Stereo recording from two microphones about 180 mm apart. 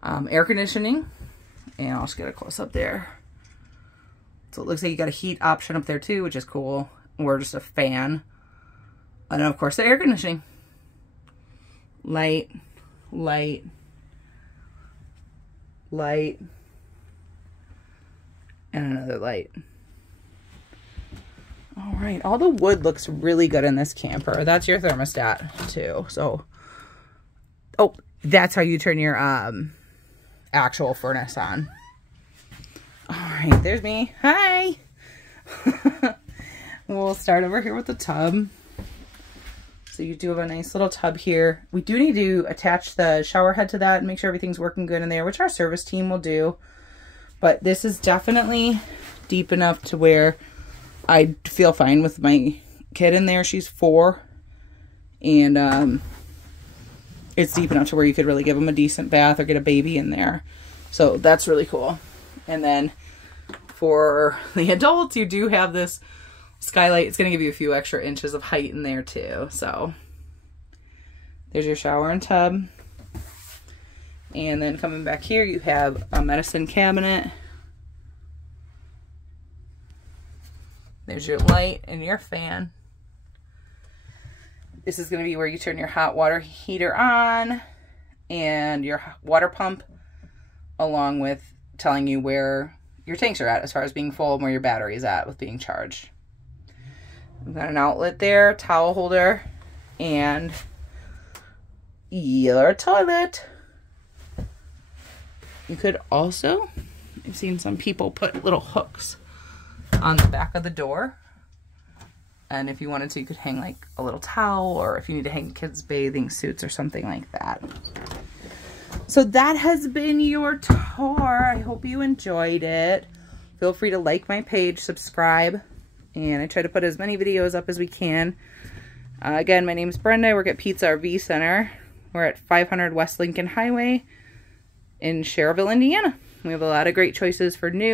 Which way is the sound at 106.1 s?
45° left (ahead or behind).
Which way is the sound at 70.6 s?
35° left (ahead or behind).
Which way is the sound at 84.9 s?
10° left (ahead or behind).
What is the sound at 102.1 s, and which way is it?
Speech, 15° left (ahead or behind).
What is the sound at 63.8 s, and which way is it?
Speech, 25° left (ahead or behind).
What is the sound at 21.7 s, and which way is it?
Speech, 10° left (ahead or behind).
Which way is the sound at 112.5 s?
20° left (ahead or behind).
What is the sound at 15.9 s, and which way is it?
Speech, 10° left (ahead or behind).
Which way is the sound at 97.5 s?
5° left (ahead or behind).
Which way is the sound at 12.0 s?
10° left (ahead or behind).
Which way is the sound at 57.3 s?
40° left (ahead or behind).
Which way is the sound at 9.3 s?
15° left (ahead or behind).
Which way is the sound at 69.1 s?
30° left (ahead or behind).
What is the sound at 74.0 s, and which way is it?
Speech, 30° left (ahead or behind).